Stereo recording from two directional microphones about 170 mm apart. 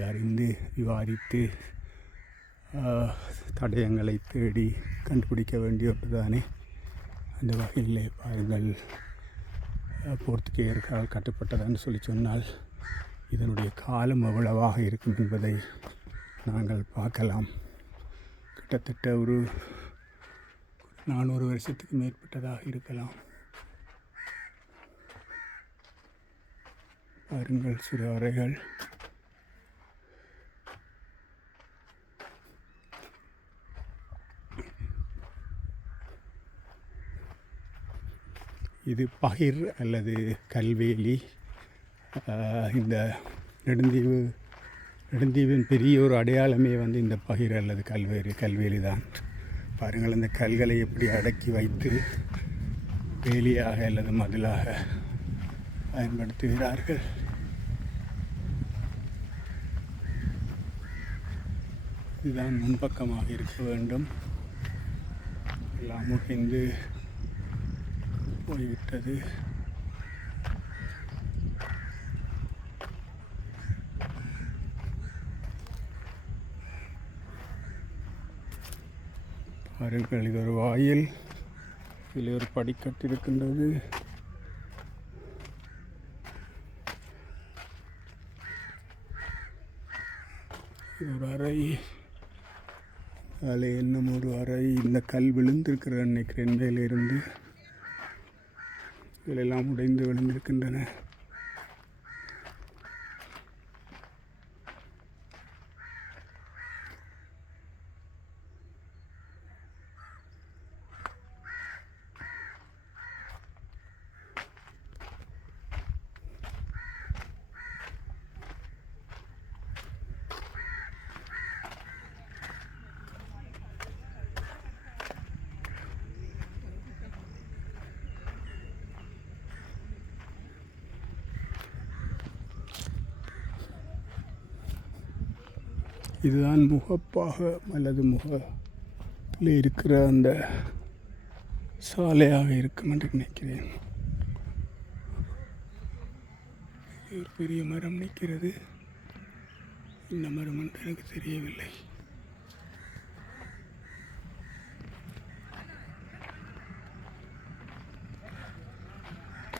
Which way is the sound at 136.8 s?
15° right (ahead or behind).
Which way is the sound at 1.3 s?
10° right (ahead or behind).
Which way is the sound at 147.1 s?
Centre (ahead or behind).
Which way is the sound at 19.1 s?
15° right (ahead or behind).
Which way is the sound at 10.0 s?
10° right (ahead or behind).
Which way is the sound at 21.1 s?
Centre (ahead or behind).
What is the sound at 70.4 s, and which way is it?
Crow, centre (ahead or behind).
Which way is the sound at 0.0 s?
10° right (ahead or behind).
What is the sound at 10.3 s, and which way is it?
Speech, 25° right (ahead or behind).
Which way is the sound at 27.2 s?
10° right (ahead or behind).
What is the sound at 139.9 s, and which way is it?
Speech, 20° left (ahead or behind).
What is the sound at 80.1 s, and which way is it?
Speech, 10° right (ahead or behind).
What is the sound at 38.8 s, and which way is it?
Speech, 10° right (ahead or behind).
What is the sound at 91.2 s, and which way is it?
Speech, 5° right (ahead or behind).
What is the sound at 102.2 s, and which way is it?
Crow, 5° left (ahead or behind).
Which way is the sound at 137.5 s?
20° left (ahead or behind).